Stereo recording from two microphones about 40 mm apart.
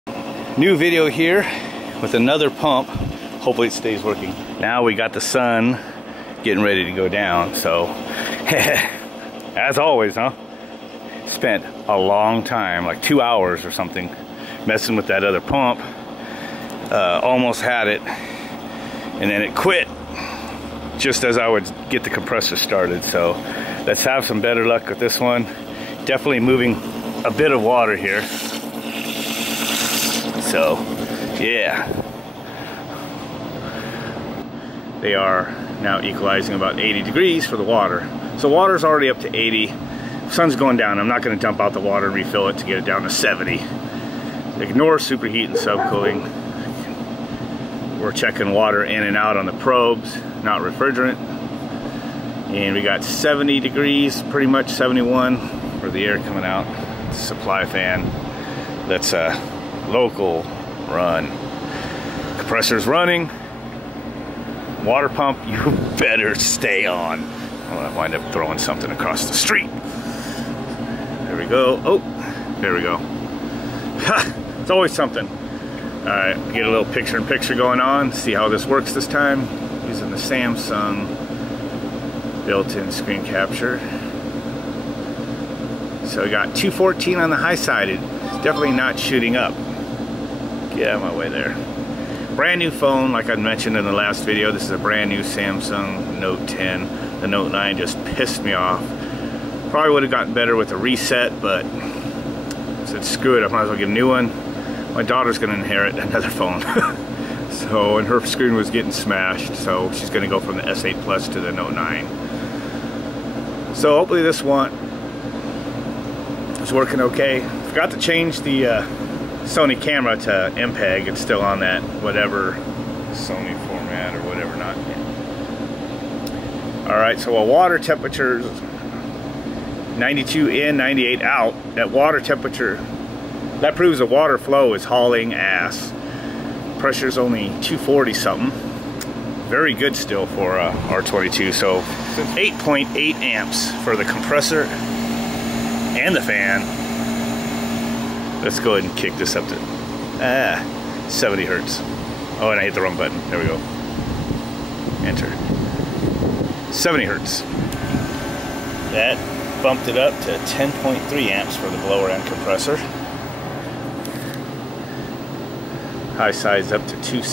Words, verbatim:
New video here with another pump. Hopefully it stays working. Now we got the sun getting ready to go down, so as always, huh? Spent a long time, like two hours or something, messing with that other pump. Uh, almost had it, and then it quit just as I would get the compressor started. So let's have some better luck with this one. Definitely moving a bit of water here. So yeah, they are now equalizing about eighty degrees for the water. So water's already up to eighty. Sun's going down. I'm not going to dump out the water and refill it to get it down to seventy. Ignore superheat and subcooling. We're checking water in and out on the probes, not refrigerant. And we got seventy degrees, pretty much seventy-one for the air coming out. Supply fan. That's a local run. Compressor's running. Water pump, you better stay on. I'm gonna wind up throwing something across the street. There we go. Oh, there we go. Ha! It's always something. All right, get a little picture-in-picture going on. See how this works this time. Using the Samsung built-in screen capture. So we got two fourteen on the high side. It's definitely not shooting up. Get out of my way there. Brand new phone, like I mentioned in the last video. This is a brand new Samsung Note ten. The Note nine just pissed me off. Probably would have gotten better with a reset, but I said screw it, I might as well get a new one. My daughter's going to inherit another phone. So, and her screen was getting smashed, so she's going to go from the S eight Plus to the Note nine. So hopefully this one is working okay. Forgot to change the uh, Sony camera to M P E G. It's still on that whatever Sony format or whatever not. Alright, so while water temperatures ninety-two in, ninety-eight out, at water temperature, that proves the water flow is hauling ass. Pressure's only two forty something. Very good still for uh, R twenty-two. So eight point eight amps for the compressor and the fan. Let's go ahead and kick this up to ah, seventy hertz. Oh, and I hit the wrong button. There we go. Enter. seventy hertz. That bumped it up to ten point three amps for the blower and compressor. High side's up to two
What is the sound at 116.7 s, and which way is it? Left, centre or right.
Speech, centre.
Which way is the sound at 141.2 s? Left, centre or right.
Left.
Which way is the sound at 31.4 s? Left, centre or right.
Left.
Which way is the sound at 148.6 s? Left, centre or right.
Centre.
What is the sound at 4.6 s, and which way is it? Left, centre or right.
Speech, left.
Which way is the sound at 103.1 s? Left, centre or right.
Centre.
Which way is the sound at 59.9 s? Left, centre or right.
Centre.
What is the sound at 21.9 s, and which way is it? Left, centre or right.
Speech, left.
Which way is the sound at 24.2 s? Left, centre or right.
Left.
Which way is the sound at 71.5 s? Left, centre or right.
Centre.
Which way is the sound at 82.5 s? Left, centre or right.
Centre.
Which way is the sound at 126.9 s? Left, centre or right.
Centre.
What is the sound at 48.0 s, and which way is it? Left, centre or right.
Speech, centre.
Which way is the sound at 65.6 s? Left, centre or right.
Left.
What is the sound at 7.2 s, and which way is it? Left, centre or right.
Speech, left.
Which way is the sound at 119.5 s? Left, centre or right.
Centre.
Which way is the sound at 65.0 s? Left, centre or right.
Left.